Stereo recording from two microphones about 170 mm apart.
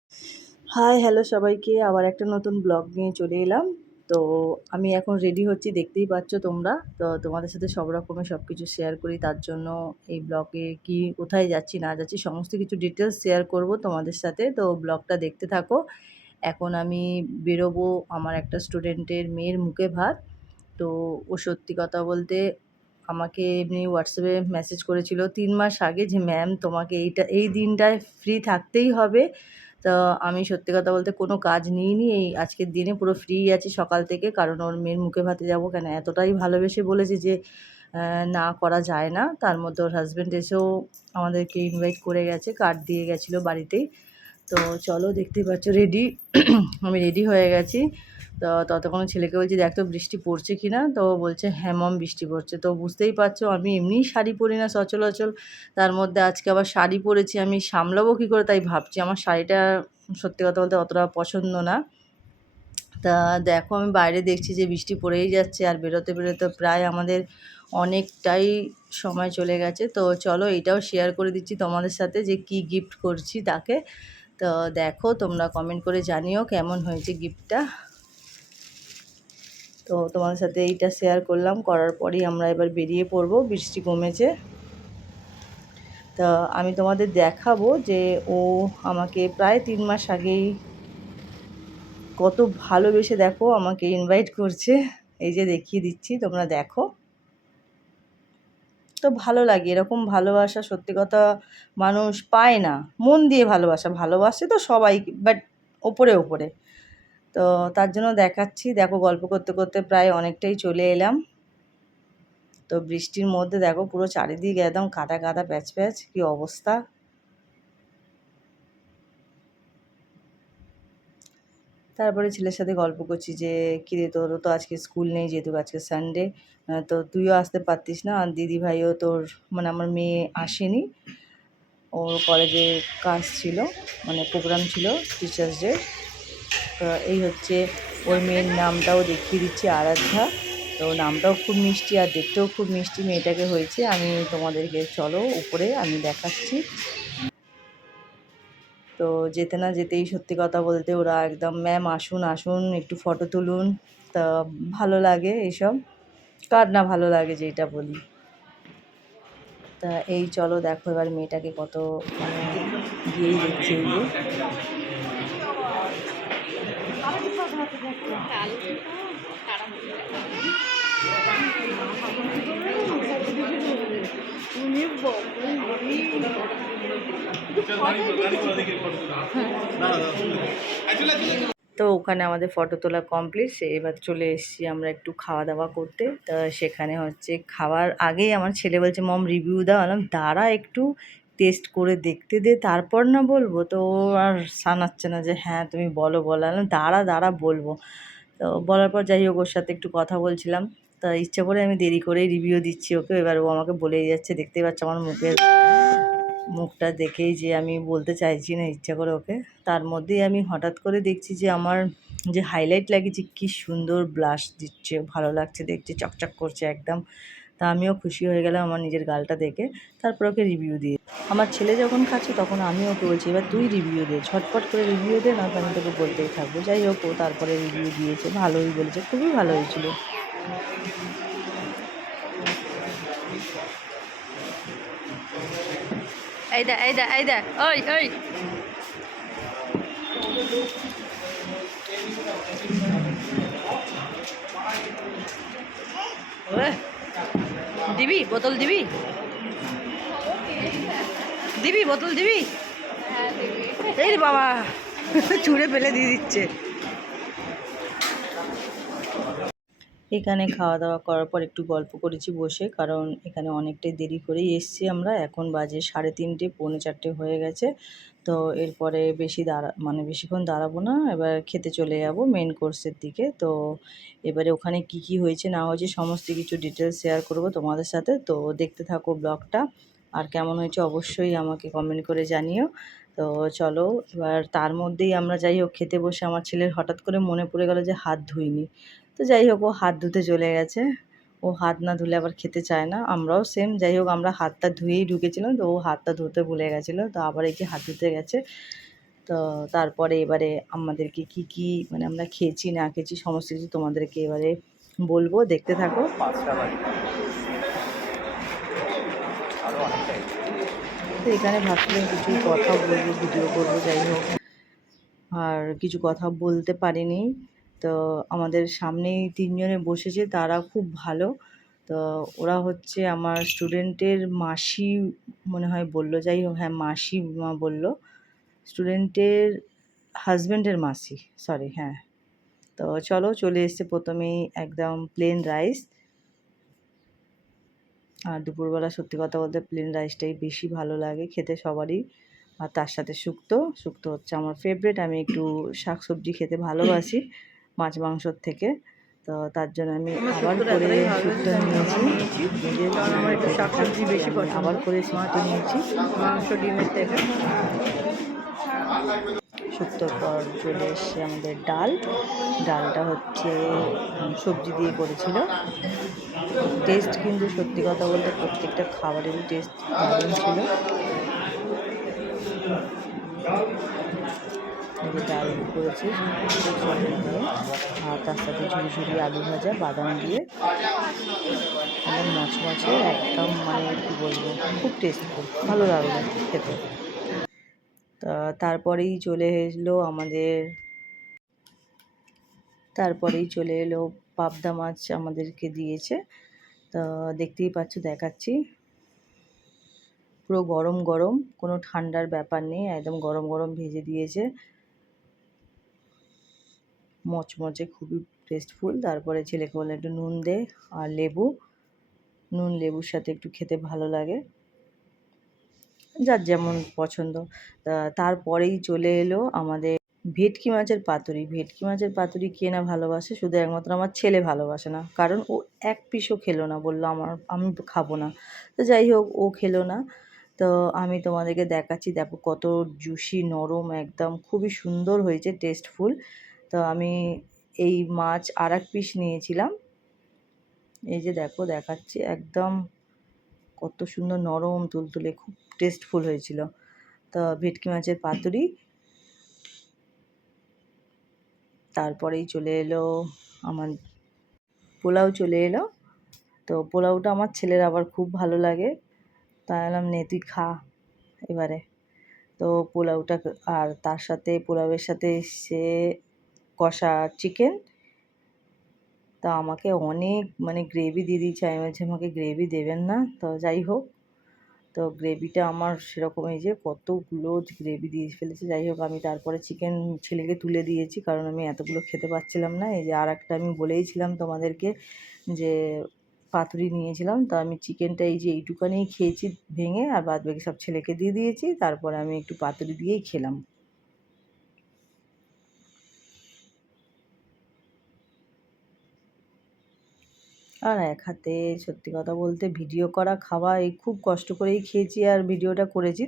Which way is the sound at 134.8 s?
Centre (ahead or behind).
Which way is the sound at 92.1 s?
10° right (ahead or behind).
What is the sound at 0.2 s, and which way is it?
Speech, 20° right (ahead or behind).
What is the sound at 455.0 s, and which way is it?
Speech, centre (ahead or behind).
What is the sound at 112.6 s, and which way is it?
Speech, centre (ahead or behind).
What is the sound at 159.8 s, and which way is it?
Speech, 5° right (ahead or behind).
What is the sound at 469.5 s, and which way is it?
Speech, 20° left (ahead or behind).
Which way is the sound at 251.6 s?
Centre (ahead or behind).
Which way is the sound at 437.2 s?
10° left (ahead or behind).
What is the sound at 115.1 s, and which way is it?
Speech, centre (ahead or behind).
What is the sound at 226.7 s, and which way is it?
Speech, 5° right (ahead or behind).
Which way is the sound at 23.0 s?
5° right (ahead or behind).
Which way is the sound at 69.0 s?
5° right (ahead or behind).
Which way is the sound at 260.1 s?
5° right (ahead or behind).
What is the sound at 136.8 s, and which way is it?
Speech, 10° left (ahead or behind).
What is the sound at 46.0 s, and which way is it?
Speech, 5° right (ahead or behind).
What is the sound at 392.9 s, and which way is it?
Speech, 5° left (ahead or behind).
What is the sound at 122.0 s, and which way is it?
Speech, centre (ahead or behind).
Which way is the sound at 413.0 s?
5° left (ahead or behind).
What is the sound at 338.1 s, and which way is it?
Speech, 5° left (ahead or behind).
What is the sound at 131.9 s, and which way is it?
Speech, centre (ahead or behind).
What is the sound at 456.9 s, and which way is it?
Speech, 5° left (ahead or behind).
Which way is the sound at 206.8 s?
5° right (ahead or behind).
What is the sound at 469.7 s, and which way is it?
Speech, 5° left (ahead or behind).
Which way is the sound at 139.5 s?
5° left (ahead or behind).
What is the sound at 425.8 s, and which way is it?
Speech, 10° left (ahead or behind).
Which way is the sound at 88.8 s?
Centre (ahead or behind).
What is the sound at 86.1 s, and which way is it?
Speech, 5° right (ahead or behind).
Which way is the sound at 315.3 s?
5° left (ahead or behind).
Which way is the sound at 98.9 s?
Centre (ahead or behind).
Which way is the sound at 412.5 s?
15° left (ahead or behind).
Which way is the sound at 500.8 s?
10° left (ahead or behind).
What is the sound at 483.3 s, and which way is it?
Speech, 10° left (ahead or behind).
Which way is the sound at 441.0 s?
10° left (ahead or behind).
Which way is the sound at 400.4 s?
10° left (ahead or behind).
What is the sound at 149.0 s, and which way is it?
Speech, centre (ahead or behind).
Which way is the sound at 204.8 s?
10° left (ahead or behind).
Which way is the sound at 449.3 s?
5° right (ahead or behind).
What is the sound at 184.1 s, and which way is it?
Speech, 5° right (ahead or behind).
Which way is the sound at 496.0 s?
Centre (ahead or behind).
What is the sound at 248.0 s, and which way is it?
A woman's voice, centre (ahead or behind).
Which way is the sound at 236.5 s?
10° left (ahead or behind).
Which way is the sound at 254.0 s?
10° left (ahead or behind).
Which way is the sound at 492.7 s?
5° left (ahead or behind).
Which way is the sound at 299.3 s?
Centre (ahead or behind).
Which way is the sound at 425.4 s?
5° right (ahead or behind).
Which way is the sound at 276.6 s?
Centre (ahead or behind).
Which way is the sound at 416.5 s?
10° left (ahead or behind).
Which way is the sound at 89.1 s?
10° right (ahead or behind).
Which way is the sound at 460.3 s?
5° left (ahead or behind).